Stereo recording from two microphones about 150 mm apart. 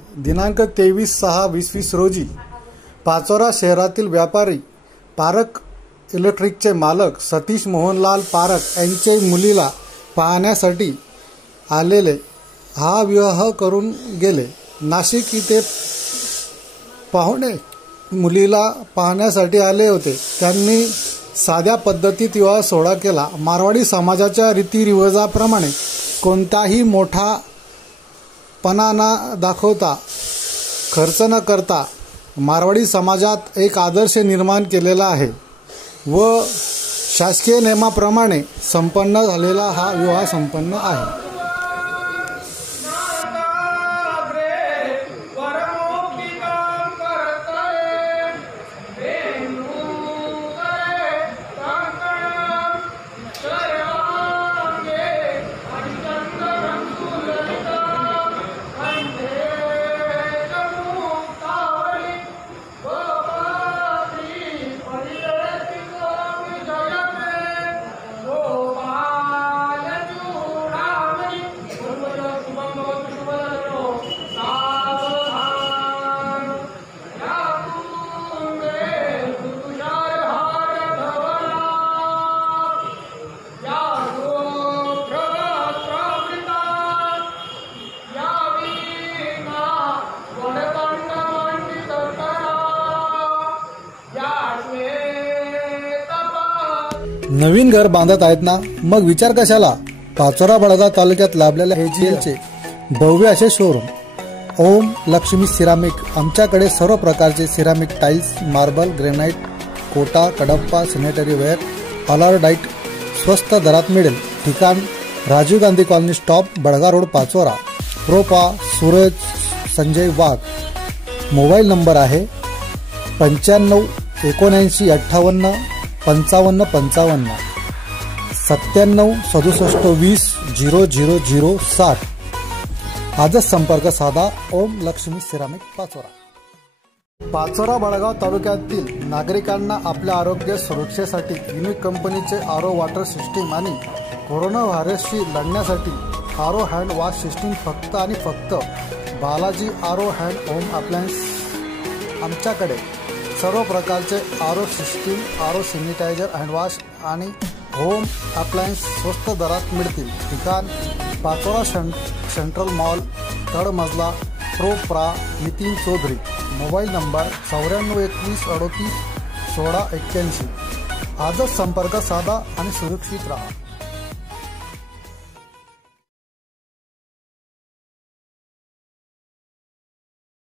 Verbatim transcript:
दिनांक तेवीस सहा वीस वीस रोजी पाचोरा शहरातील व्यापारी पारख इलेक्ट्रिकचे मालक सतीश मोहनलाल पारख यांचे मुलीला पाहण्यासाठी आलेले हा विवाह करून गेले। नाशिक इथे पाहुणे मुलीला पाहण्यासाठी आले होते। त्यांनी साध्या पद्धतीत विवाह सोहळा केला। मारवाडी समाजाच्या रीतिरिवाजाप्रमाणे कोणताही मोठा पणा न दाखवता खर्च न करता मारवाडी समाजात एक आदर्श निर्माण केलेला आहे व शासकीय नियमाप्रमाणे संपन्न झालेला हा विवाह संपन्न आहे। नवीन घर बांधत आहेत ना, मग विचार कशाला। पाचोरा बडगाव तालुक्यात लाभलेल्या एजीएलचे भव्य असे शोरूम ओम लक्ष्मी सिरामिक। आमच्याकडे सर्व प्रकारचे ceramic tiles, marble, granite, Kota, Kadapa, sanitary ware, ऑलराडाईट स्वस्त दरात मिळेल। ठिकाण Rajiv Gandhi colony stop, Badgaon road, Pachora. प्रोपा सूरज संजय वाघ। मोबाईल नंबर आहे पंच्याण्णव एकोणऐंशी अठ्ठावन्न पंचावन्न पंचावन्न, सत्त्याण्णव सदुसष्ट वीस झिरो झिरो झिरो साठ। आजच संपर्क साधा। ओम लक्ष्मी सिरामिक, पाचोरा। पाचोरा बडगाव तालुक्यातील नागरिकांना आपल्या आरोग्य सुरक्षेसाठी युनिक कंपनीचे आरो वॉटर सिस्टीम आणि कोरोना व्हायरसशी लढण्यासाठी आरो हँड वॉश सिस्टीम फक्त आणि फक्त बालाजी आरो हँड होम अप्लायन्स। आमच्याकडे सर्व प्रकारचे आरो सिस्टीम, आरो सॅनिटायझर, हँडवॉश आणि होम अप्लायन्स स्वस्त दरात मिळतील। ठिकाण पाचोरा सेंट्रल मॉल, थर्ड मजला, प्रो प्रा नितीन चौधरी। मोबाईल नंबर चौऱ्याण्णव एकवीस अडोतीस सोळा एक्क्याऐंशी। आजच संपर्क साधा आणि सुरक्षित राहा।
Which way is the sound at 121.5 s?
30° right (ahead or behind).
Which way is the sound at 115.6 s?
30° right (ahead or behind).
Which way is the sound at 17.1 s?
30° right (ahead or behind).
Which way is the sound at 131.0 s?
40° right (ahead or behind).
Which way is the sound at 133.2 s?
20° right (ahead or behind).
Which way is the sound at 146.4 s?
5° right (ahead or behind).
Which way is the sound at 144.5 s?
10° right (ahead or behind).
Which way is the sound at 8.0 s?
25° right (ahead or behind).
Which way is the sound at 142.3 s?
10° right (ahead or behind).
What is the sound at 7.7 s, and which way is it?
Speech, 10° right (ahead or behind).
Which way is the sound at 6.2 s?
25° right (ahead or behind).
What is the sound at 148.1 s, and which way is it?
Music, centre (ahead or behind).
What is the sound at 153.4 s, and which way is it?
Music, centre (ahead or behind).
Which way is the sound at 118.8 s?
40° right (ahead or behind).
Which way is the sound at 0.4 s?
20° right (ahead or behind).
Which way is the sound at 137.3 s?
20° right (ahead or behind).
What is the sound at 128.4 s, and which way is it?
Speech, 20° right (ahead or behind).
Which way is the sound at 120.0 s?
25° right (ahead or behind).